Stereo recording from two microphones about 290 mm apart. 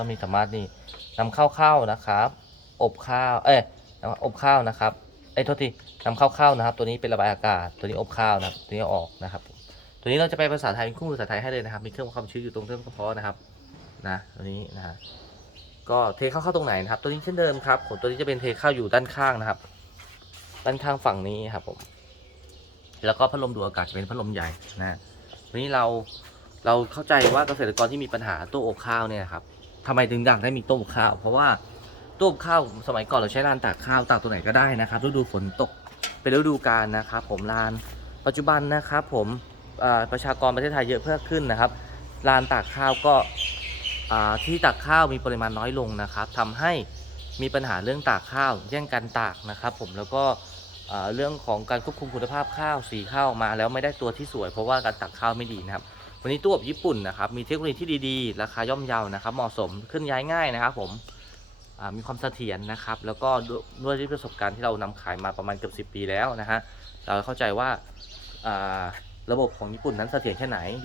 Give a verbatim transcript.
มีสามารถนี่นำข้าวข้าวนะครับอบข้าวเอ้ยอบข้าวนะครับเอ้ยโทษทีนำข้าวข้าวนะครับตัวนี้เป็นระบายอากาศตัวนี้อบข้าวนะครับตัวนี้ออกนะครับตัวนี้เราจะไปภาษาไทยเป็นคู่ภาษาไทยให้เลยนะครับมีเครื่องวัดความชื้นอยู่ตรงเครื่องกระเพาะนะครับนะตัวนี้นะฮะก็เทข้าวเข้าตรงไหนนะครับตัวนี้เช่นเดิมครับผมตัวนี้จะเป็นเทข้าวอยู่ด้านข้างนะครับด้านข้างฝั่งนี้ครับผมแล้วก็พัดลมดูดอากาศจะเป็นพัดลมใหญ่นะวันนี้เราเราเข้าใจว่าเกษตรกรที่มีปัญหาตู้อบข้าวเนี่ยครับทำไมถึงอยากได้มีตู้อบข้าวเพราะว่าตู้อบข้าวสมัยก่อนเราใช้ลานตากข้าวตากตัวไหนก็ได้นะครับฤดูฝนตกเป็นฤดูกาลนะครับผมลานปัจจุบันนะครับผมประชากรประเทศไทยเยอะเพิ่มขึ้นนะครับลานตากข้าวก็ที่ตากข้าวมีปริมาณน้อยลงนะครับทำให้มีปัญหาเรื่องตากข้าวแย่งกันตากนะครับผมแล้วก็เรื่องของการควบคุมคุณภาพข้าวสีข้าวมาแล้วไม่ได้ตัวที่สวยเพราะว่าการตากข้าวไม่ดีนะครับวันนี้ตู้อบญี่ปุ่นนะครับมีเทคโนโลยีที่ดีๆราคาย่อมเยานะครับเหมาะสมเคลื่อนย้ายง่ายนะครับผมมีความเสถียรนะครับแล้วก็ด้วยประสบการณ์ที่เรานำขายมาประมาณเกือบสิบปีแล้วนะฮะเราเข้าใจว่าระบบของญี่ปุ่นนั้นเสถียรแค่ไหน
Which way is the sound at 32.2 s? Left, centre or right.
Centre.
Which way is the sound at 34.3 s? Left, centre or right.
Left.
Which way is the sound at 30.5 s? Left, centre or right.
Left.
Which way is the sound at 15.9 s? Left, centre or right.
Centre.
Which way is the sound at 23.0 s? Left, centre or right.
Centre.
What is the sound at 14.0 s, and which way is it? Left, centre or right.
Speech, centre.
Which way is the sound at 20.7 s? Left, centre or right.
Centre.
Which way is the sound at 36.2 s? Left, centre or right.
Centre.